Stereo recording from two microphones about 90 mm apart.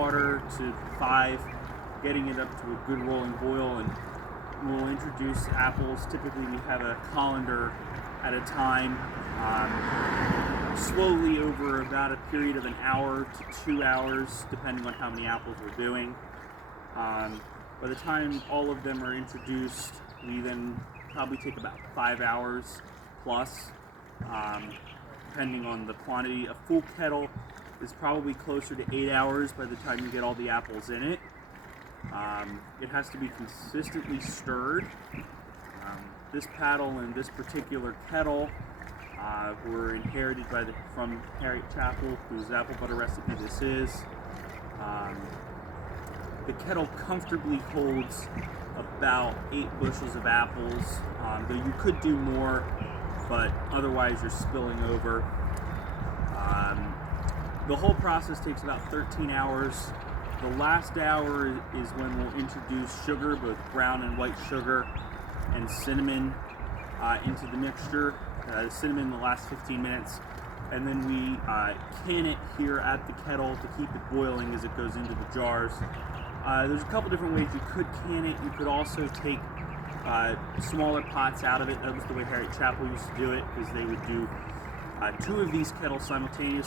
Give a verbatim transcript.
water to five, getting it up to a good rolling boil, and we'll introduce apples. Typically we have a colander at a time, um, slowly over about a period of an hour to two hours, depending on how many apples we're doing. Um, by the time all of them are introduced, we then probably take about five hours plus, um, depending on the quantity. A full kettle is probably closer to eight hours by the time you get all the apples in it. Um, it has to be consistently stirred. Um, this paddle and this particular kettle uh, were inherited by the, from Harriet Chappell, whose apple butter recipe this is. Um, the kettle comfortably holds about eight bushels of apples, um, though you could do more, but otherwise you're spilling over. Um, the whole process takes about thirteen hours. The last hour is when we'll introduce sugar, both brown and white sugar, and cinnamon uh, into the mixture. Uh, cinnamon in the last fifteen minutes. And then we uh, can it here at the kettle to keep it boiling as it goes into the jars. Uh, there's a couple different ways you could can it. You could also take uh, smaller pots out of it. That was the way Harriet Chappell used to do it, because they would do uh, two of these kettles simultaneously.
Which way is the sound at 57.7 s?
40° left (ahead or behind).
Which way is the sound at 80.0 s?
35° left (ahead or behind).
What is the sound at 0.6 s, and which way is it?
Speech, 40° left (ahead or behind).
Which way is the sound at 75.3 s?
35° left (ahead or behind).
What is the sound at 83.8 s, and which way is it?
Speech, 40° left (ahead or behind).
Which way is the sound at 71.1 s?
35° left (ahead or behind).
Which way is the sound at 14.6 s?
40° left (ahead or behind).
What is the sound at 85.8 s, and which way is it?
Speech, 35° left (ahead or behind).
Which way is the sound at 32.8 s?
40° left (ahead or behind).